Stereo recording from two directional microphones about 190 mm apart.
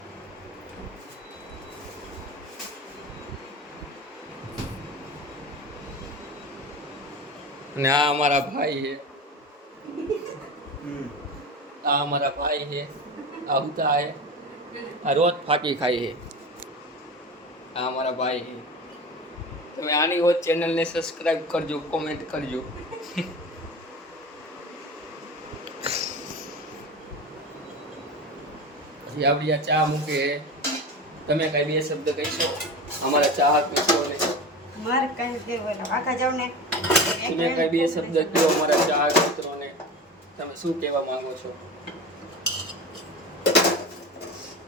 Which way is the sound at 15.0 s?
40° right (ahead or behind).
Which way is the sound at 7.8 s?
20° right (ahead or behind).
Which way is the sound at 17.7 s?
35° left (ahead or behind).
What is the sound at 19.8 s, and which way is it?
Speech, 15° left (ahead or behind).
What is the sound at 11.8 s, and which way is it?
A man's voice, 50° right (ahead or behind).